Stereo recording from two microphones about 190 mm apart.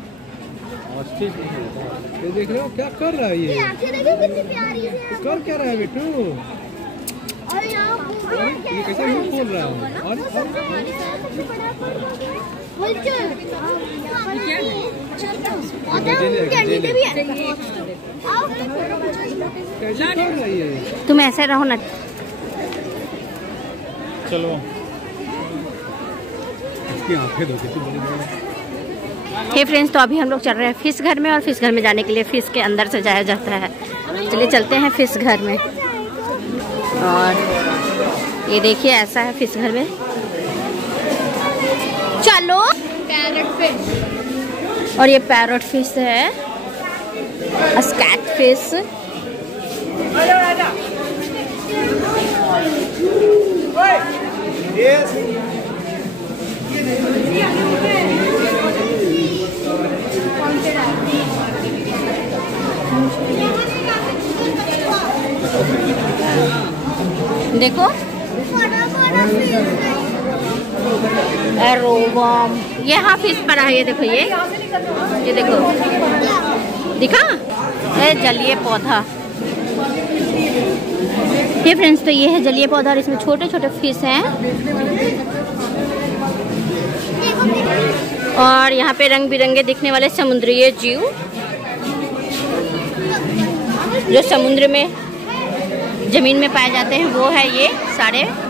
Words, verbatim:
ये देख रहे हो क्या कर रहा है ये? कितनी प्यारी है। कर क्या रहा है बेटू? अरे ये कैसे मुंह खोल रहा है? और तुम ऐसे रहो ना। चलो इसकी आंखें दो कितनी बड़ी बड़ी। हे फ्रेंड्स, तो अभी हम लोग चल रहे हैं फिश घर में, और फिश घर में जाने के लिए फिश के अंदर से जाया जाता है। चलिए चलते हैं फिश घर में। और ये देखिए ऐसा है फिश घर में। चलो पैरट फिश, और ये पैरट फिश है, स्कैट फिश, देखो एरोवम, यहाँ फिश पड़ा है। ये देखो ये ये देखो दिखा ये जलीय पौधा। ये फ्रेंड्स, तो ये है जलीय पौधा और इसमें छोटे छोटे फिश हैं। और यहाँ पे रंग बिरंगे दिखने वाले समुद्री जीव जो समुद्र में जमीन में पाए जाते हैं, वो है ये सारे।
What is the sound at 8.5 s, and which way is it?
Speech, 55° left (ahead or behind).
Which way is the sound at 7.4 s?
55° left (ahead or behind).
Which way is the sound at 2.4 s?
50° left (ahead or behind).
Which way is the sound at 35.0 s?
15° left (ahead or behind).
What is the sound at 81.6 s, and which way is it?
A woman's voice, 5° right (ahead or behind).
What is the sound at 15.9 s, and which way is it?
Speech, 60° left (ahead or behind).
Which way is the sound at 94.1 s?
Centre (ahead or behind).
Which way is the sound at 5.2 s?
50° left (ahead or behind).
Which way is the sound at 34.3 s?
10° left (ahead or behind).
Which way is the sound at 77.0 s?
5° right (ahead or behind).